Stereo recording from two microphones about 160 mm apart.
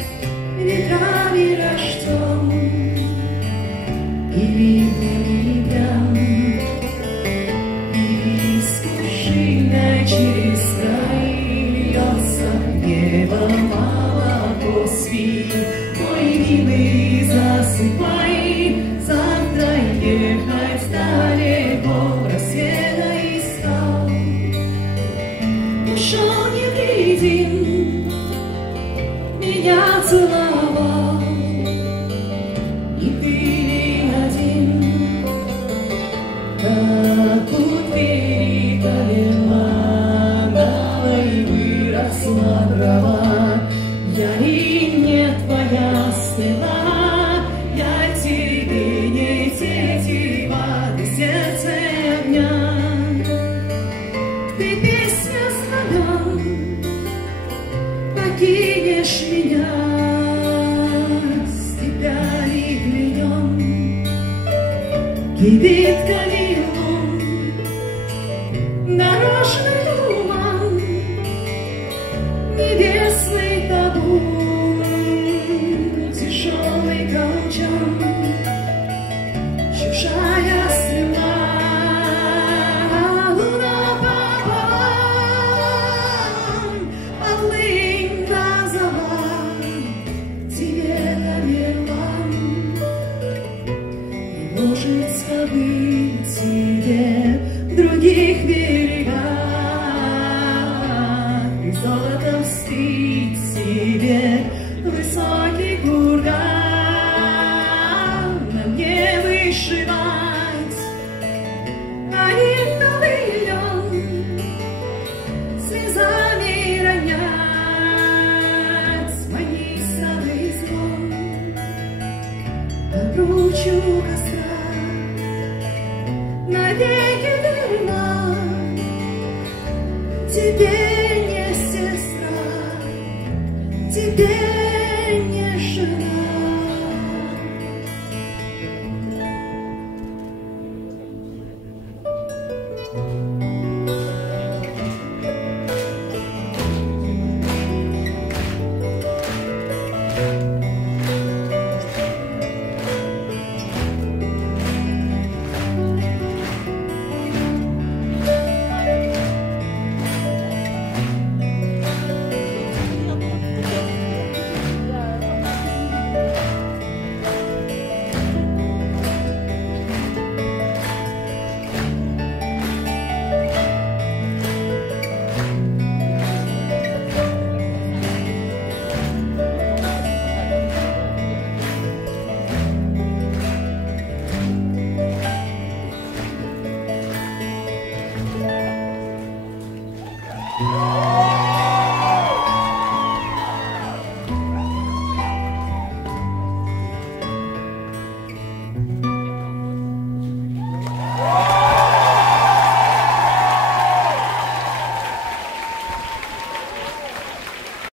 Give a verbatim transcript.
Ветрами рожден или влюблен, или с мужчиной через край льется небо молоко. Спи, мой милый, засыпай, завтра ехать далеко, рассвета искал. Ушел невредим, меня целовал, и ты не один, как у двери колемановой выросла трава. Я и не твоя стена, я тебе не тетива, ты сердце огня. Ты песня слоган, покинешь меня, с тебя ли клянем, кибитками лун, дорожный туман, небесный табун, тяжелый колчан, чужая стрела, луна пополам, полынь назовла, тебе навела, не может забыть тебе в других берегах, и золотом спит себе высокий курган. На мне вышивать наивный лен, слезами ронять мои сады звон, обручу костра навеки верна, тебе не сестра, тебе не жена.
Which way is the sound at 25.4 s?
50° right (ahead or behind).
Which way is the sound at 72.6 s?
55° right (ahead or behind).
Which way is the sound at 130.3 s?
55° right (ahead or behind).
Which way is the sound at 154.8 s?
50° right (ahead or behind).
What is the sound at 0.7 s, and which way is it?
Music, 55° right (ahead or behind).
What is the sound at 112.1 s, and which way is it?
Music, 55° right (ahead or behind).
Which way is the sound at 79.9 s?
55° right (ahead or behind).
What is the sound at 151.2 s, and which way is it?
Music, 50° right (ahead or behind).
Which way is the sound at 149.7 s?
50° right (ahead or behind).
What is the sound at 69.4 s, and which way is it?
Music, 50° right (ahead or behind).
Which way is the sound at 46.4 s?
40° right (ahead or behind).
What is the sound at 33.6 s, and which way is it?
Music, 40° right (ahead or behind).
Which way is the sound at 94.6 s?
50° right (ahead or behind).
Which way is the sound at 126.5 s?
55° right (ahead or behind).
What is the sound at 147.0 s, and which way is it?
Music, 50° right (ahead or behind).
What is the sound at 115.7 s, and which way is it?
Music, 55° right (ahead or behind).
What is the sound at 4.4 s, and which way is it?
Music, 55° right (ahead or behind).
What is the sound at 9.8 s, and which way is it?
Music, 50° right (ahead or behind).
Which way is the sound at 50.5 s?
55° right (ahead or behind).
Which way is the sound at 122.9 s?
55° right (ahead or behind).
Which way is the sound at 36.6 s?
35° right (ahead or behind).